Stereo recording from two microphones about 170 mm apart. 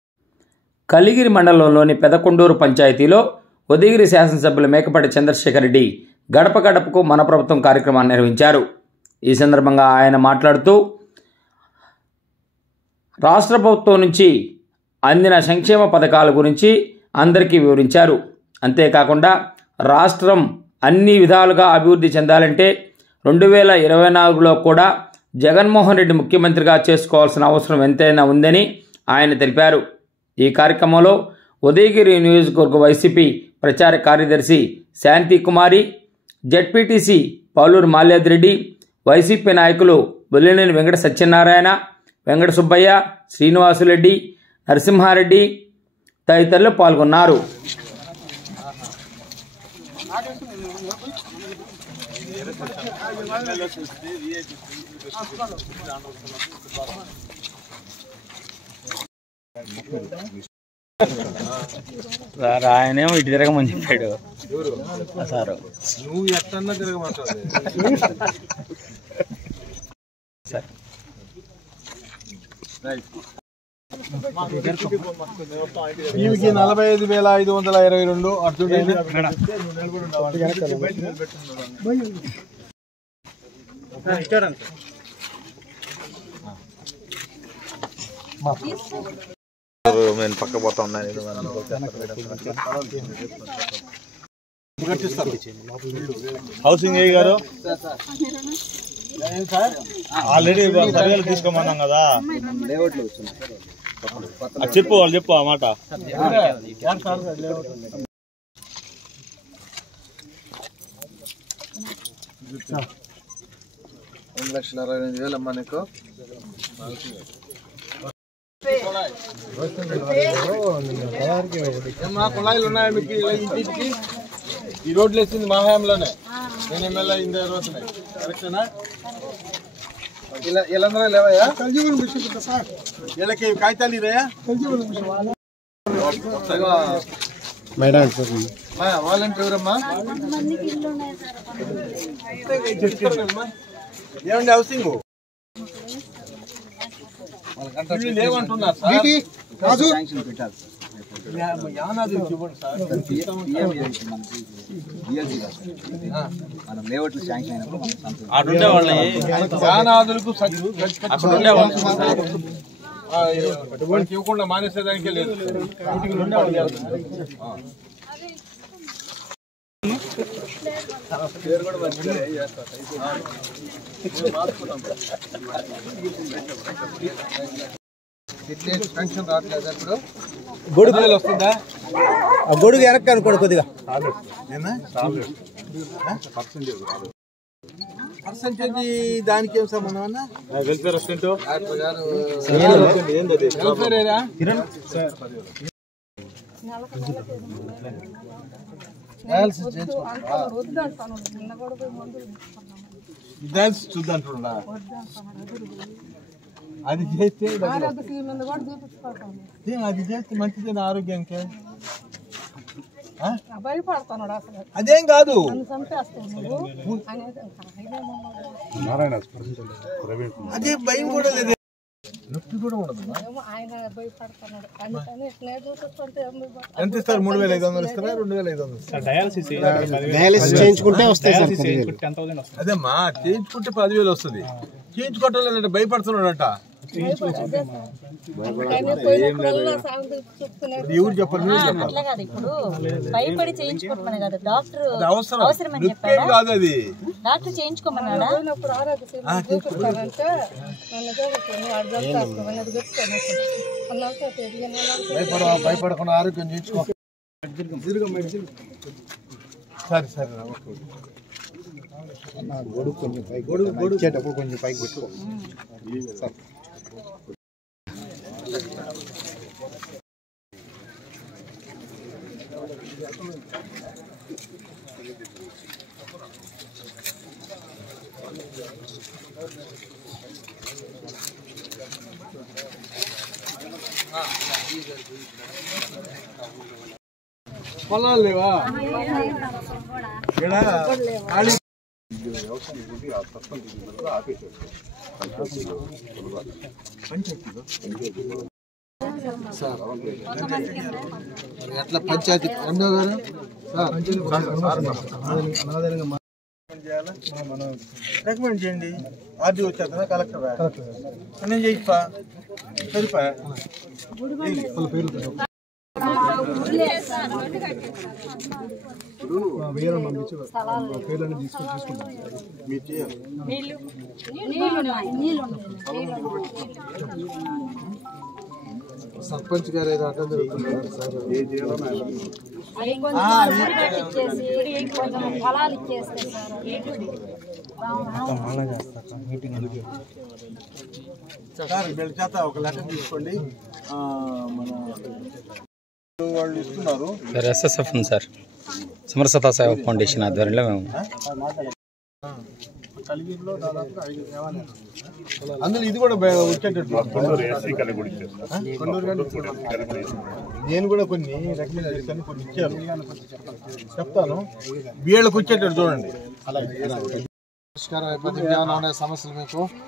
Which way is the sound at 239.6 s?
35° left (ahead or behind).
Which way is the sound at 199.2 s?
10° right (ahead or behind).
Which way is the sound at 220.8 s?
20° right (ahead or behind).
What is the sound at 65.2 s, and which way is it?
Speech, centre (ahead or behind).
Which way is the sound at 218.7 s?
55° right (ahead or behind).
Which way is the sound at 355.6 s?
5° left (ahead or behind).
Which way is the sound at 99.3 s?
10° right (ahead or behind).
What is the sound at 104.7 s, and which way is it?
Speech, 50° right (ahead or behind).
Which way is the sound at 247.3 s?
25° right (ahead or behind).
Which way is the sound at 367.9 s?
25° right (ahead or behind).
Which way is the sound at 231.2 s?
55° right (ahead or behind).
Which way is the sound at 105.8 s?
35° right (ahead or behind).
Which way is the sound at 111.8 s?
45° right (ahead or behind).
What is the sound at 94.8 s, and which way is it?
Speech, 10° right (ahead or behind).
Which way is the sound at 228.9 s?
50° left (ahead or behind).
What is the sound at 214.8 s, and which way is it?
A man's voice, 20° right (ahead or behind).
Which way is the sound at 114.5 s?
5° right (ahead or behind).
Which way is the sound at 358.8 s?
15° right (ahead or behind).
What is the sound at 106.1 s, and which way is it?
Speech, 10° right (ahead or behind).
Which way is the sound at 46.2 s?
15° left (ahead or behind).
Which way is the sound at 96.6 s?
50° right (ahead or behind).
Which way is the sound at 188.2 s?
15° right (ahead or behind).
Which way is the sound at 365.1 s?
10° left (ahead or behind).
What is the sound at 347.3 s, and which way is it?
A man's voice, 30° right (ahead or behind).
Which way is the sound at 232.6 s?
15° right (ahead or behind).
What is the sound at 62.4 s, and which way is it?
Speech, 5° right (ahead or behind).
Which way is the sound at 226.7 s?
15° right (ahead or behind).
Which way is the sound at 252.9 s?
60° right (ahead or behind).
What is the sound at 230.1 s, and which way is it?
Speech, 50° right (ahead or behind).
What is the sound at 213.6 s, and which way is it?
Speech, 15° left (ahead or behind).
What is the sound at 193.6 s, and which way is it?
A man's voice, 5° right (ahead or behind).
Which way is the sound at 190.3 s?
35° right (ahead or behind).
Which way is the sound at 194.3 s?
65° left (ahead or behind).